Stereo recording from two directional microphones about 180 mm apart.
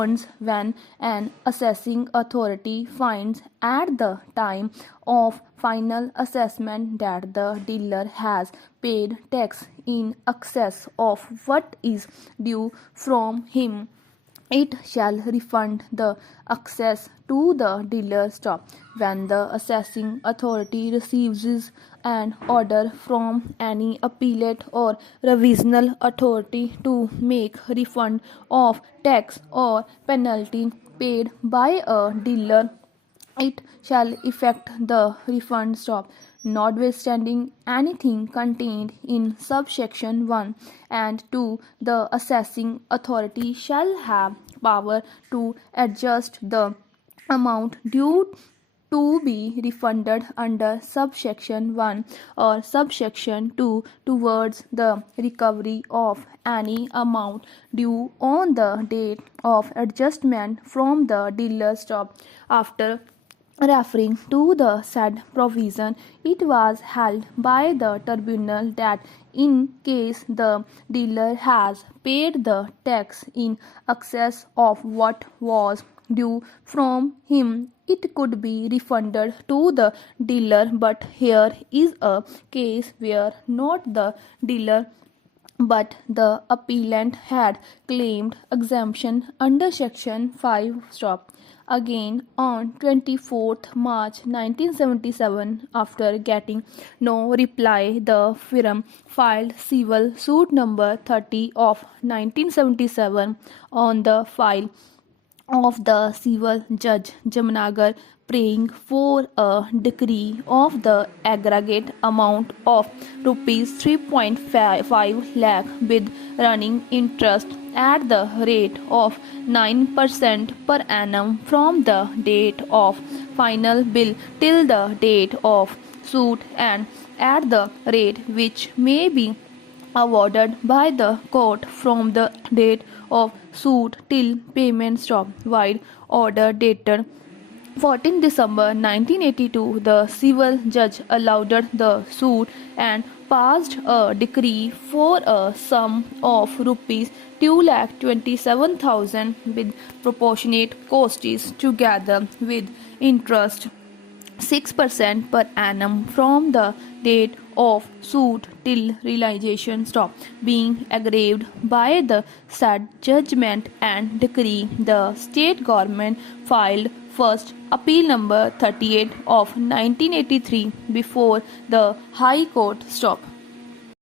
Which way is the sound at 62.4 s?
55° left (ahead or behind).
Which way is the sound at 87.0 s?
25° left (ahead or behind).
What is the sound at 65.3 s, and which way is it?
A woman's voice, 30° left (ahead or behind).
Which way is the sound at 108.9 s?
35° left (ahead or behind).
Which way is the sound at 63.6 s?
40° left (ahead or behind).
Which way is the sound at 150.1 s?
50° left (ahead or behind).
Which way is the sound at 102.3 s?
60° left (ahead or behind).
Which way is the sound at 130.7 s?
40° left (ahead or behind).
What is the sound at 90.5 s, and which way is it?
A woman's voice, 30° left (ahead or behind).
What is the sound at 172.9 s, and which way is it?
A woman's voice, 35° left (ahead or behind).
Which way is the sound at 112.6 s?
40° left (ahead or behind).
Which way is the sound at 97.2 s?
55° left (ahead or behind).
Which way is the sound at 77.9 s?
15° left (ahead or behind).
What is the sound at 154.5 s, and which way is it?
A woman's voice, 45° left (ahead or behind).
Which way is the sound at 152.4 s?
30° left (ahead or behind).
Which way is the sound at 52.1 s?
40° left (ahead or behind).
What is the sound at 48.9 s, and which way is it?
A woman's voice, 20° left (ahead or behind).